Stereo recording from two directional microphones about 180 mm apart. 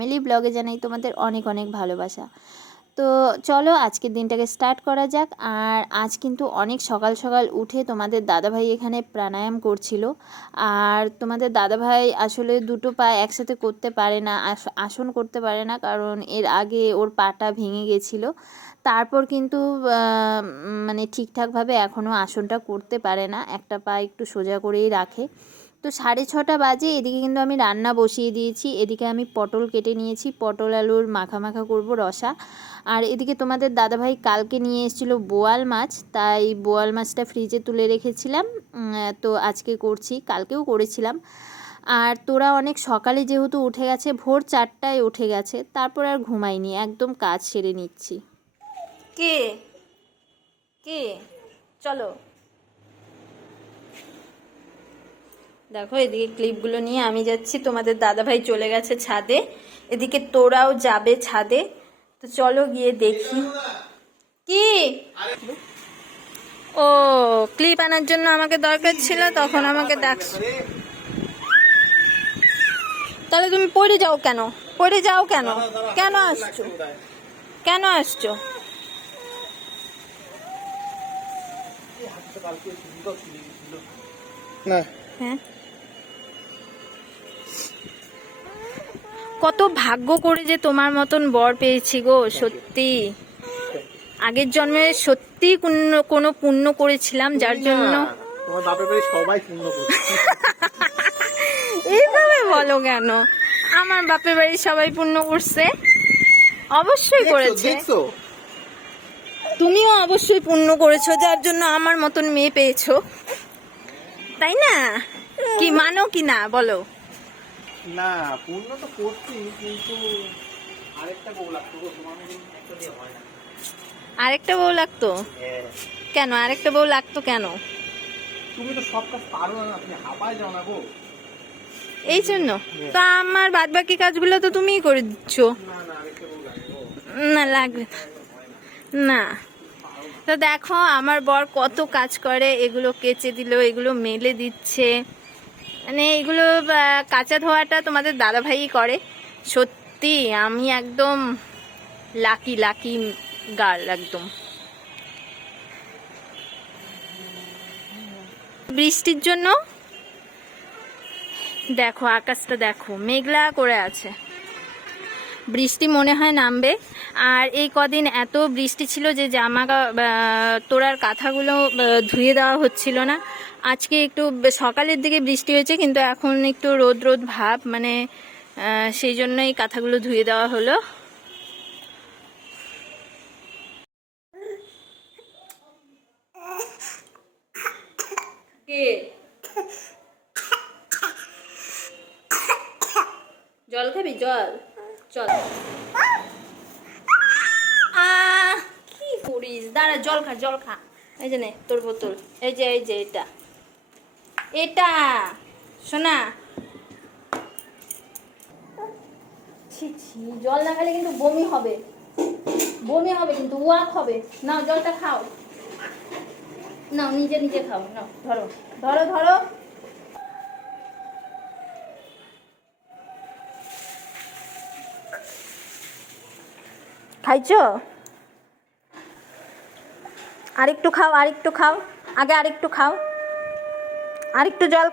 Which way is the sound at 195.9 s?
10° left (ahead or behind).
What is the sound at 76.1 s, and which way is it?
A woman's voice, 20° right (ahead or behind).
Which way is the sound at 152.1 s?
5° left (ahead or behind).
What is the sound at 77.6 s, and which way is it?
A woman's voice, centre (ahead or behind).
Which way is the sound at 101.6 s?
5° left (ahead or behind).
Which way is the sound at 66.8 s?
10° left (ahead or behind).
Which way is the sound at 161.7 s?
5° left (ahead or behind).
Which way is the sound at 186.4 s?
5° left (ahead or behind).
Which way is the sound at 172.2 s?
15° left (ahead or behind).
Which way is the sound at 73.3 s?
25° left (ahead or behind).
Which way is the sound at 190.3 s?
10° left (ahead or behind).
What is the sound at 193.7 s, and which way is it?
Speech, centre (ahead or behind).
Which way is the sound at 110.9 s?
Centre (ahead or behind).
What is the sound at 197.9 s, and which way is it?
Female singing, centre (ahead or behind).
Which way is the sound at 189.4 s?
5° left (ahead or behind).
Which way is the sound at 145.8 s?
10° left (ahead or behind).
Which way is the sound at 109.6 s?
40° left (ahead or behind).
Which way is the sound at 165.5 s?
30° left (ahead or behind).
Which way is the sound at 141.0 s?
Centre (ahead or behind).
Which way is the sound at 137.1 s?
Centre (ahead or behind).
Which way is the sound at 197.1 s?
10° left (ahead or behind).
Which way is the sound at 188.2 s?
5° left (ahead or behind).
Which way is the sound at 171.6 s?
35° left (ahead or behind).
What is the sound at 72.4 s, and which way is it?
Squeak, 15° left (ahead or behind).